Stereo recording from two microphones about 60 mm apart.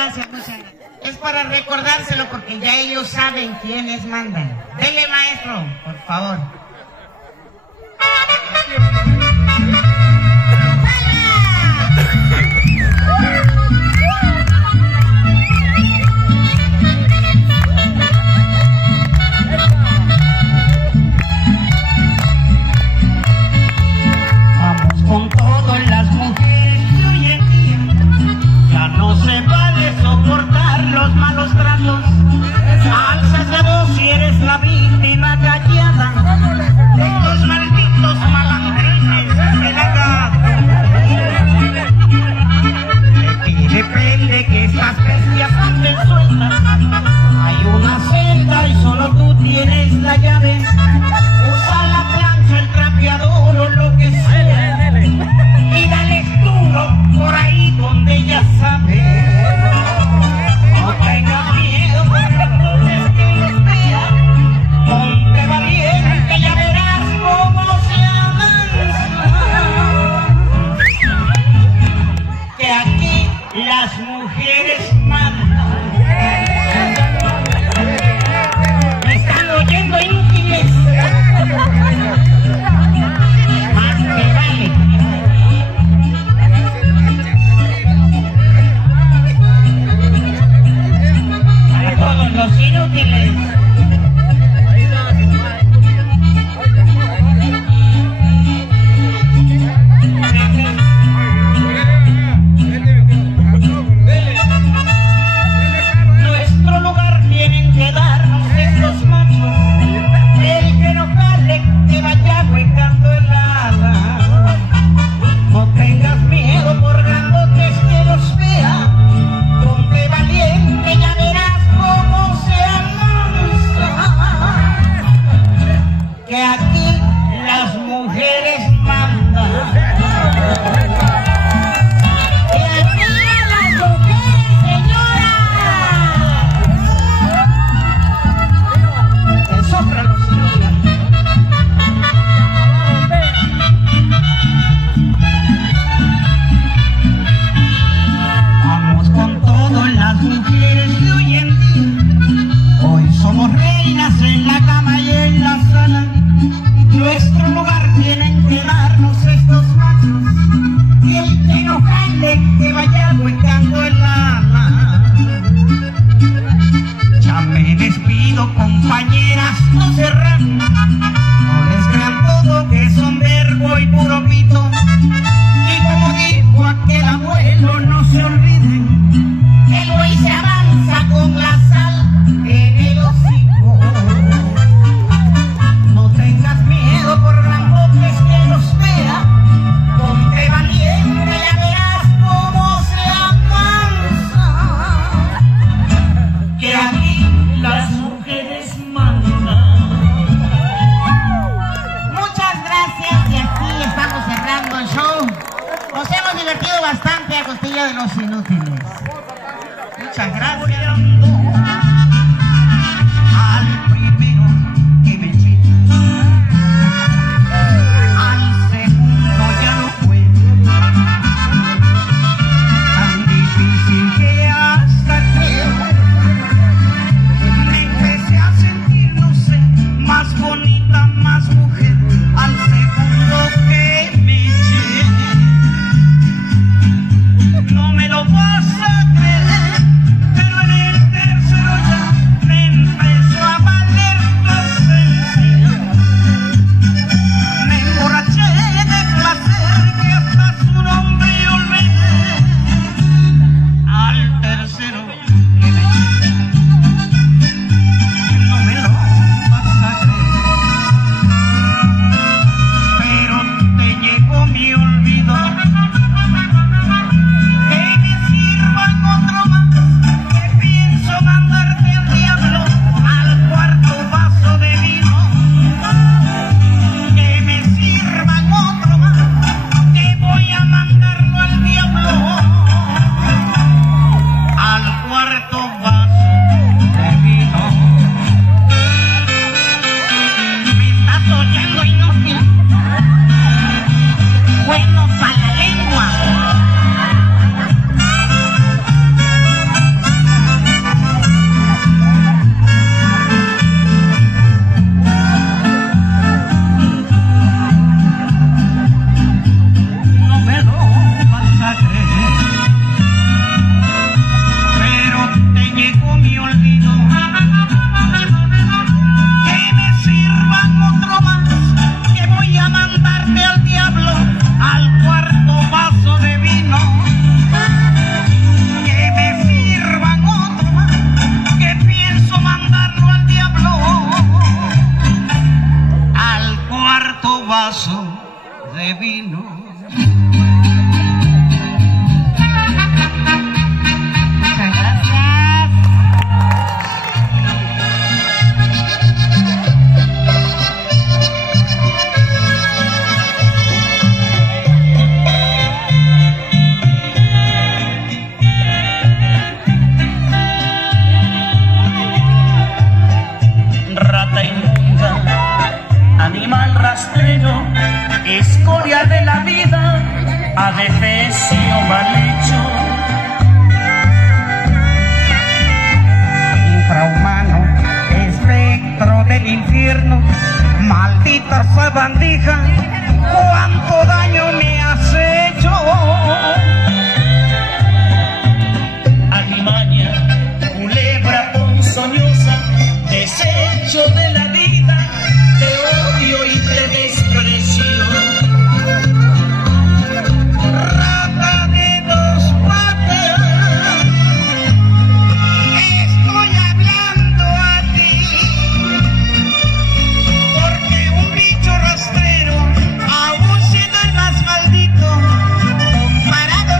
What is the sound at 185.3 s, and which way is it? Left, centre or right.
Music, centre.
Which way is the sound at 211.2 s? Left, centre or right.
Left.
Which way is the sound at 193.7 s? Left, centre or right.
Right.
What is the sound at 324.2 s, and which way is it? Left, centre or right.
Music, left.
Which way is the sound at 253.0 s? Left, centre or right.
Left.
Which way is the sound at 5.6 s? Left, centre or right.
Left.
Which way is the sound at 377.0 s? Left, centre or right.
Left.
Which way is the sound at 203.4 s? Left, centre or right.
Centre.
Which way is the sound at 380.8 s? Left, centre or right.
Left.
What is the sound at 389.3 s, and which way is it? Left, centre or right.
Music, left.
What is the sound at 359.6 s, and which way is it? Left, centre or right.
Music, left.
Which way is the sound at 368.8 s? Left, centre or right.
Centre.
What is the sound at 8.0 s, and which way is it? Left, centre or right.
Music, left.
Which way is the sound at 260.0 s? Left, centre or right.
Left.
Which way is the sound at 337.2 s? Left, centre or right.
Centre.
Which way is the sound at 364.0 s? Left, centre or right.
Left.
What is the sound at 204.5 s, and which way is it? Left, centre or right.
Run, centre.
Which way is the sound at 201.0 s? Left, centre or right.
Right.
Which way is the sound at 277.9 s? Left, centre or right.
Left.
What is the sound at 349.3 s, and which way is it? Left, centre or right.
Music, left.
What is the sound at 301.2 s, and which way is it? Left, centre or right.
Music, left.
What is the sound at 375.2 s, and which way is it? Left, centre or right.
Music, left.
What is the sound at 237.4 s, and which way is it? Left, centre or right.
Music, left.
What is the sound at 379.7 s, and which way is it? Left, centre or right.
Speech, left.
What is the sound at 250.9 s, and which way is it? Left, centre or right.
Music, left.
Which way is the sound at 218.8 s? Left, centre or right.
Left.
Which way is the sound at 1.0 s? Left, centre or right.
Left.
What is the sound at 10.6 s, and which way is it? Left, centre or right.
Music, left.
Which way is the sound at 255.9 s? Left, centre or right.
Left.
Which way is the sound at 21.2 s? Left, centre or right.
Left.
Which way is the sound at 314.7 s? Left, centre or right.
Left.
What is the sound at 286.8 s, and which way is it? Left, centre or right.
Music, left.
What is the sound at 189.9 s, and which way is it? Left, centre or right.
Music, centre.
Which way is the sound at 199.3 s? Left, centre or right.
Centre.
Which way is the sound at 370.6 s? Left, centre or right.
Left.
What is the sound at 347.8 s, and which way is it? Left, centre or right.
Music, left.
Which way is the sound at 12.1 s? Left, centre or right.
Left.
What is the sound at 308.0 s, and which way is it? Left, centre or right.
Music, left.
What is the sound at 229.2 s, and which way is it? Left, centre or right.
Music, left.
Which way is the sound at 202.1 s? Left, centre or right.
Centre.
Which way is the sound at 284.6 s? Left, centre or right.
Left.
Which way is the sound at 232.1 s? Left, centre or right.
Left.